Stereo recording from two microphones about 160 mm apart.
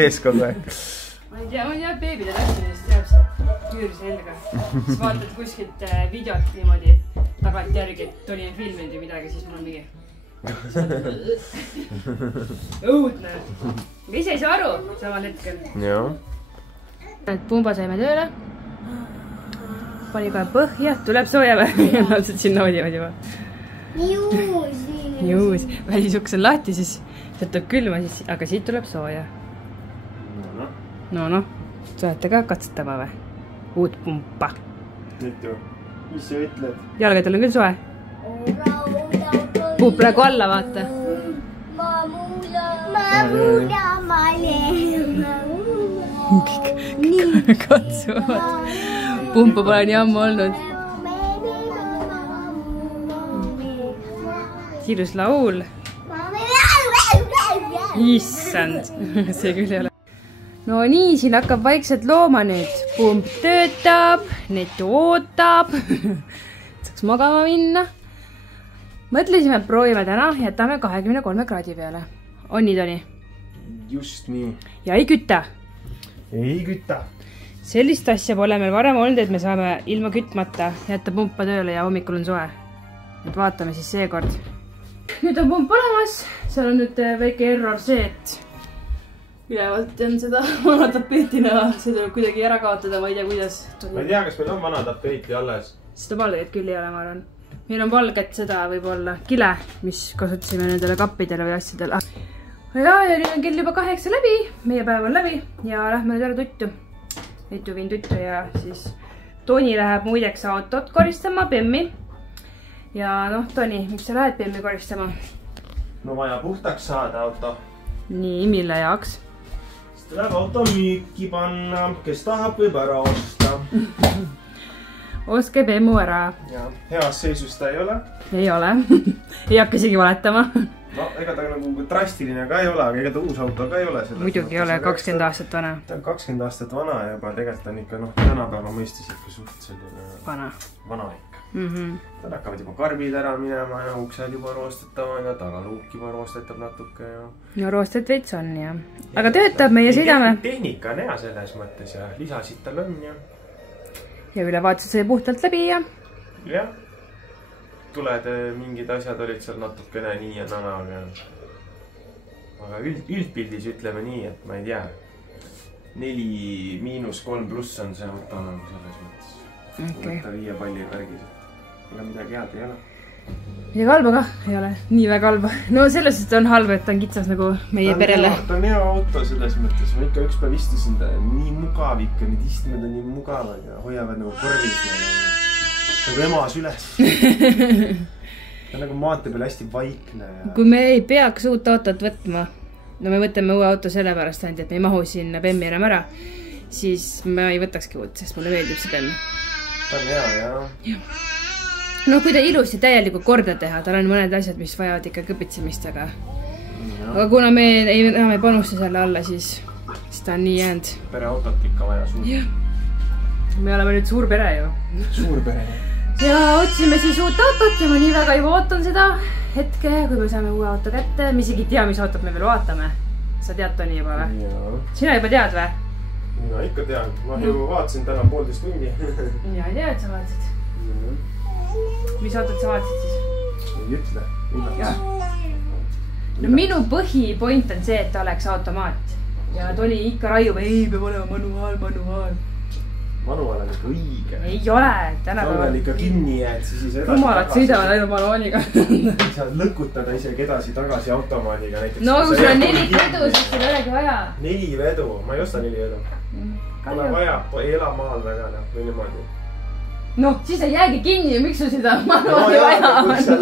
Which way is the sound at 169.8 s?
20° left (ahead or behind).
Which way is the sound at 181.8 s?
5° right (ahead or behind).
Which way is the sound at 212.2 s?
60° right (ahead or behind).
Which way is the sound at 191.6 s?
55° right (ahead or behind).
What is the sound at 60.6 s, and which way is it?
A woman's voice, 20° right (ahead or behind).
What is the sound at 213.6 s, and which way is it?
Speech, 15° right (ahead or behind).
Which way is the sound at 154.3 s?
15° left (ahead or behind).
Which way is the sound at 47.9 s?
Centre (ahead or behind).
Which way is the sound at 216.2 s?
10° right (ahead or behind).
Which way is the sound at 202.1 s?
70° right (ahead or behind).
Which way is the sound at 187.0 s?
60° right (ahead or behind).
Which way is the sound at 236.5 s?
Centre (ahead or behind).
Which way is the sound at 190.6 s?
70° right (ahead or behind).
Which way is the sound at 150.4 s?
5° right (ahead or behind).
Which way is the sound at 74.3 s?
5° left (ahead or behind).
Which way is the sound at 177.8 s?
55° right (ahead or behind).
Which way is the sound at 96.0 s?
35° right (ahead or behind).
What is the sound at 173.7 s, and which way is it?
Speech, 20° left (ahead or behind).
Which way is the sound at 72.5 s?
10° right (ahead or behind).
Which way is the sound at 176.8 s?
25° right (ahead or behind).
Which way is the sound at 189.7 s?
5° left (ahead or behind).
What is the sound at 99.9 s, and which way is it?
Speech, 15° left (ahead or behind).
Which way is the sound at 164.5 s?
5° right (ahead or behind).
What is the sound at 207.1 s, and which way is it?
Speech, 60° right (ahead or behind).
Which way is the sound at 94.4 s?
10° left (ahead or behind).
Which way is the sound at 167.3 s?
5° left (ahead or behind).